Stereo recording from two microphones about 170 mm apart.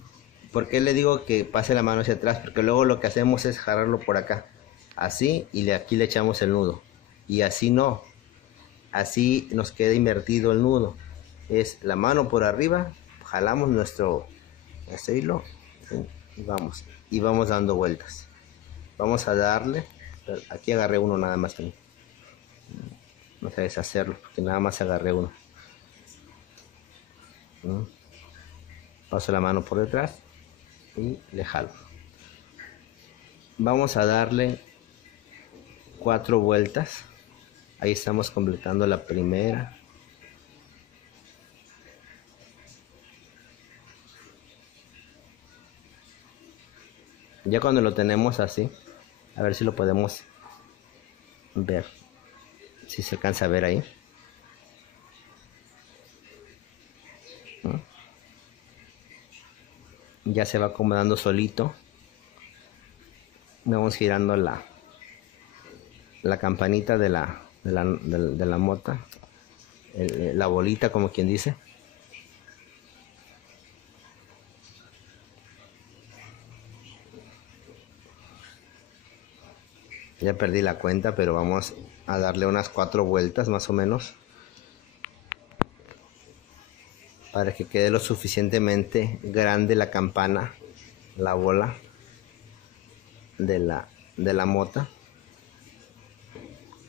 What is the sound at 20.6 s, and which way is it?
Speech, 55° left (ahead or behind).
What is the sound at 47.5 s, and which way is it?
Speech, 55° left (ahead or behind).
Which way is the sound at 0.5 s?
55° left (ahead or behind).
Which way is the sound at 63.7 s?
65° left (ahead or behind).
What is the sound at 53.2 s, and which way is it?
Speech, 60° left (ahead or behind).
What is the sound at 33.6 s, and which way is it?
Speech, 55° left (ahead or behind).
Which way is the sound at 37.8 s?
55° left (ahead or behind).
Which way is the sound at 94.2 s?
60° left (ahead or behind).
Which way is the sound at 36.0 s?
55° left (ahead or behind).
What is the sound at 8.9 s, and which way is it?
Speech, 55° left (ahead or behind).